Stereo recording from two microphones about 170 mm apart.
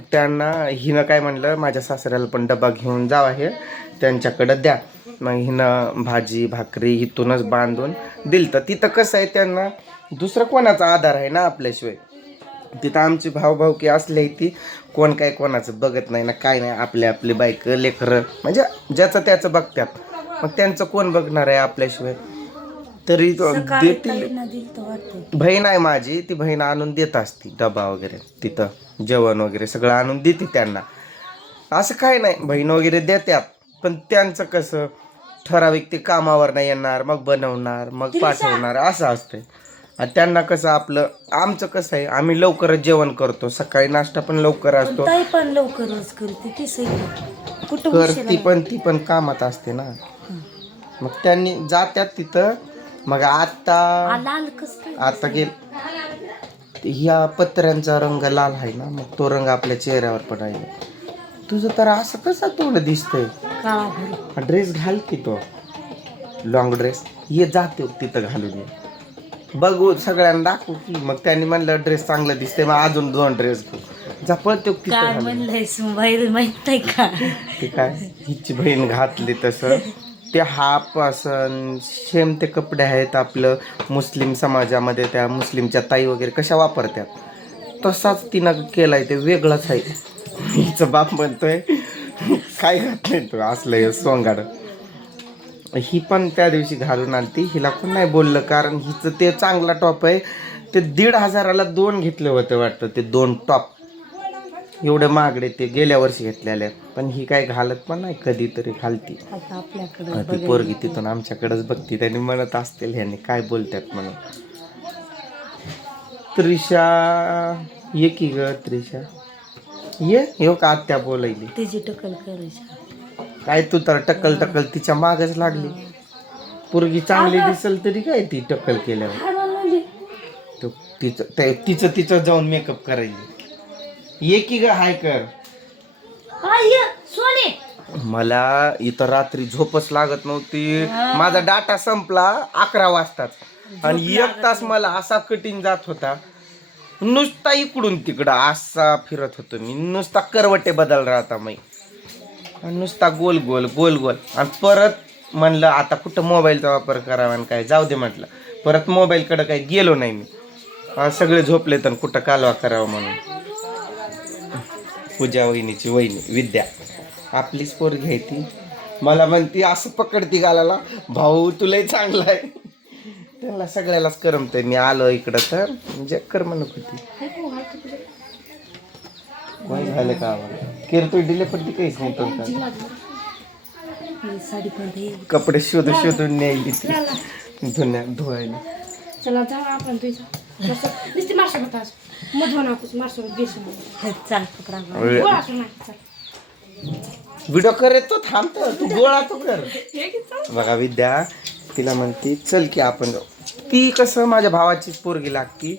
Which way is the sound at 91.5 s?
15° left (ahead or behind).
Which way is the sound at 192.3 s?
25° right (ahead or behind).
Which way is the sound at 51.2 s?
25° left (ahead or behind).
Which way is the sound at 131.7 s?
40° left (ahead or behind).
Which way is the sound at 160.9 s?
5° left (ahead or behind).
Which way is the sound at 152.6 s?
5° left (ahead or behind).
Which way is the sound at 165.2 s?
40° left (ahead or behind).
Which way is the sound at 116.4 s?
10° left (ahead or behind).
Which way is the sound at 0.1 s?
10° left (ahead or behind).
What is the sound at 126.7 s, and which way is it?
Speech, 10° left (ahead or behind).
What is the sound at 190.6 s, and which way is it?
Speech, 35° right (ahead or behind).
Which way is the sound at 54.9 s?
20° left (ahead or behind).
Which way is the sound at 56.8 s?
25° left (ahead or behind).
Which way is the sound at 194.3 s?
10° right (ahead or behind).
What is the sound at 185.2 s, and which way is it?
Speech, 20° left (ahead or behind).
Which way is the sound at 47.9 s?
25° left (ahead or behind).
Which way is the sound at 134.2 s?
50° left (ahead or behind).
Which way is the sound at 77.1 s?
15° left (ahead or behind).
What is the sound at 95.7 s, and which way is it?
Speech, 10° left (ahead or behind).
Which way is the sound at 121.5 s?
10° right (ahead or behind).